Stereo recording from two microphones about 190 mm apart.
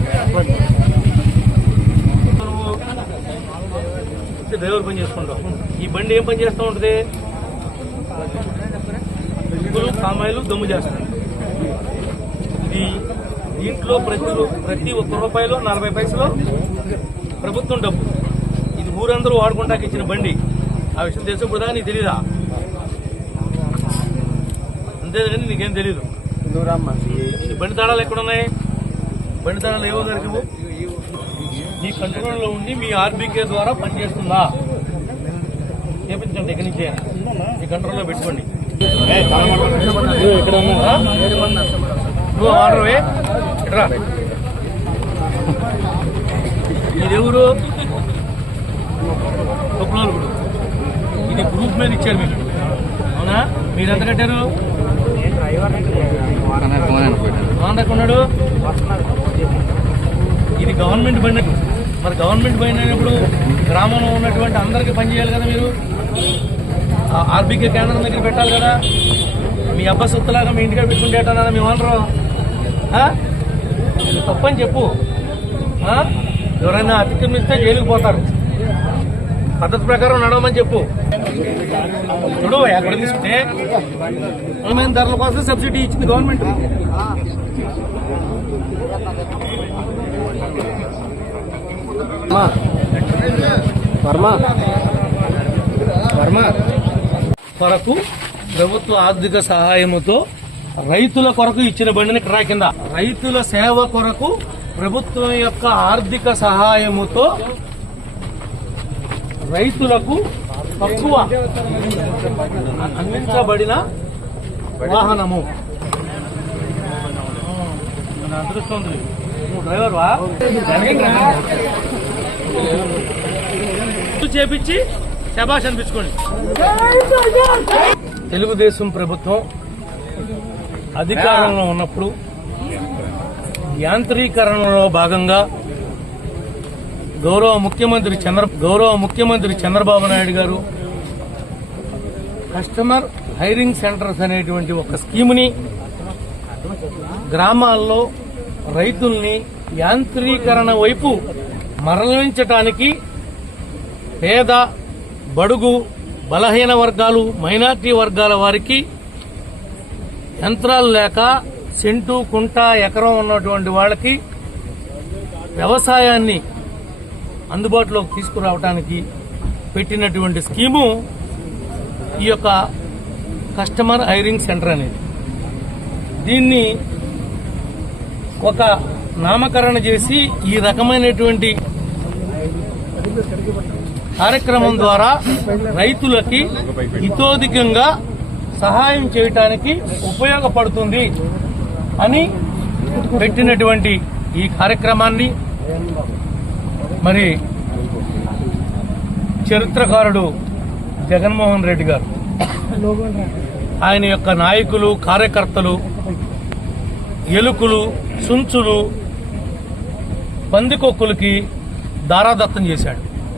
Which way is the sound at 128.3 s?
20° right (ahead or behind).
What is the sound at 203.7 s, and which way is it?
Speech, 5° right (ahead or behind).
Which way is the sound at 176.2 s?
10° right (ahead or behind).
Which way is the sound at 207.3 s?
Centre (ahead or behind).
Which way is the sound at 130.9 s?
10° right (ahead or behind).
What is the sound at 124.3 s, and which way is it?
Speech, 5° left (ahead or behind).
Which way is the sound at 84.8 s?
20° right (ahead or behind).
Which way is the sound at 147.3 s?
10° right (ahead or behind).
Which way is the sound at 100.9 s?
40° left (ahead or behind).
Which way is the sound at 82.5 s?
5° right (ahead or behind).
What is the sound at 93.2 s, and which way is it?
Vehicle, 55° right (ahead or behind).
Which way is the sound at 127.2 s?
20° left (ahead or behind).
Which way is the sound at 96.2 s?
55° right (ahead or behind).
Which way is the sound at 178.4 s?
10° right (ahead or behind).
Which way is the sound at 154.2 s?
5° right (ahead or behind).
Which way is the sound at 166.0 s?
10° right (ahead or behind).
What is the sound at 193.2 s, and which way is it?
Speech, 10° right (ahead or behind).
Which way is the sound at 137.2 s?
10° right (ahead or behind).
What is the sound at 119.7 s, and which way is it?
Speech, 15° right (ahead or behind).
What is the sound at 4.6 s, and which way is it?
Speech, 5° right (ahead or behind).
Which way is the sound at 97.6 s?
60° left (ahead or behind).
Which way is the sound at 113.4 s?
15° left (ahead or behind).